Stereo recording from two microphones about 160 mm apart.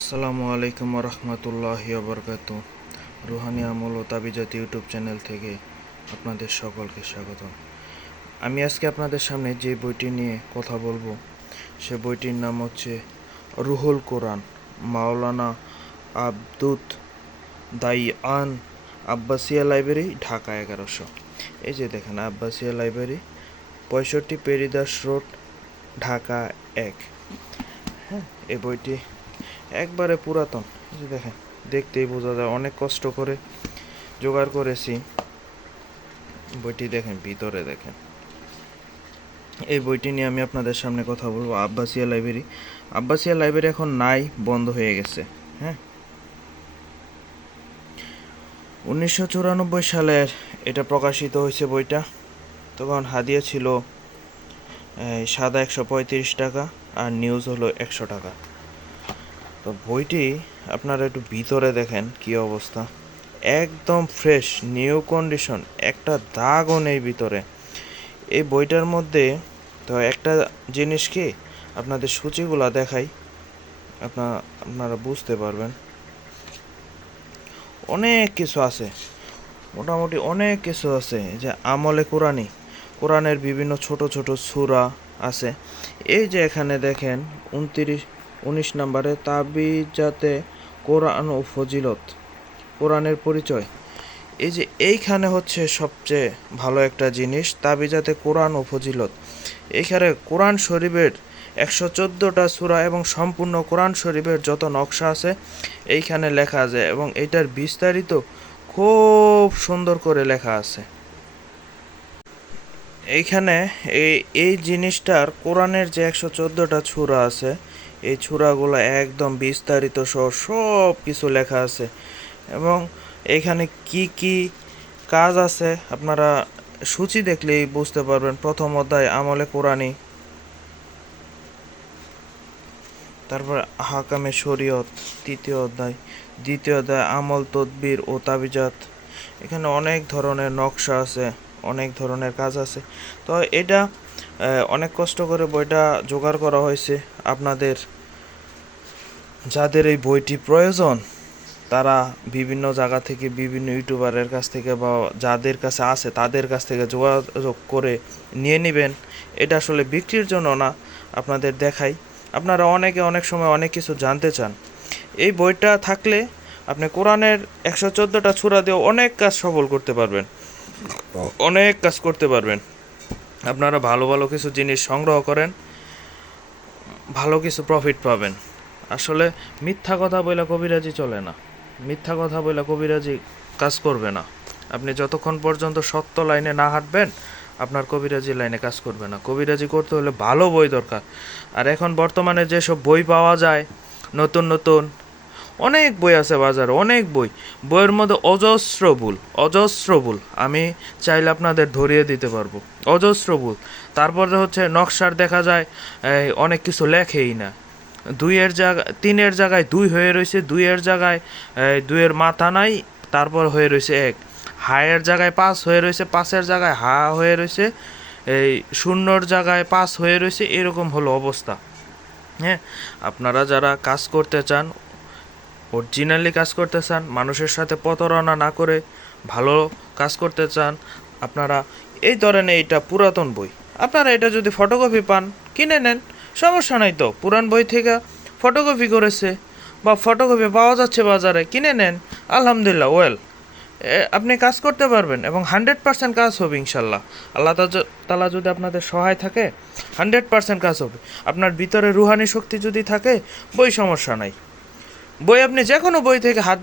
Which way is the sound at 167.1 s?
10° left (ahead or behind).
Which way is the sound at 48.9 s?
5° right (ahead or behind).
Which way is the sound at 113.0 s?
5° right (ahead or behind).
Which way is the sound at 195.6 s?
10° left (ahead or behind).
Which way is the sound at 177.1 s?
Centre (ahead or behind).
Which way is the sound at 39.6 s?
5° right (ahead or behind).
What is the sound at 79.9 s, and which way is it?
Speech, 5° left (ahead or behind).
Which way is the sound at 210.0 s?
5° left (ahead or behind).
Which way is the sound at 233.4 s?
Centre (ahead or behind).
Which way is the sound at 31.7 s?
5° right (ahead or behind).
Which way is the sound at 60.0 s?
10° right (ahead or behind).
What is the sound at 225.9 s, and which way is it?
Speech, centre (ahead or behind).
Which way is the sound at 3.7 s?
15° right (ahead or behind).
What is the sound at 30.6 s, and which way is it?
Speech, 20° right (ahead or behind).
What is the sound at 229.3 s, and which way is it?
Speech, centre (ahead or behind).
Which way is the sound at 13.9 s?
20° right (ahead or behind).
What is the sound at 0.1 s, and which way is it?
Speech, 10° right (ahead or behind).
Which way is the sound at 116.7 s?
5° right (ahead or behind).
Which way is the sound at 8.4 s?
10° right (ahead or behind).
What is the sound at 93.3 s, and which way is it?
Speech, 5° right (ahead or behind).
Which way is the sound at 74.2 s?
15° right (ahead or behind).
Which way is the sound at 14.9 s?
5° right (ahead or behind).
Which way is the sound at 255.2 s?
5° left (ahead or behind).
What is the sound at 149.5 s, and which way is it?
Speech, 5° right (ahead or behind).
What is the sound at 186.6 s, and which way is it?
Speech, 10° left (ahead or behind).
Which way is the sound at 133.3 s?
5° right (ahead or behind).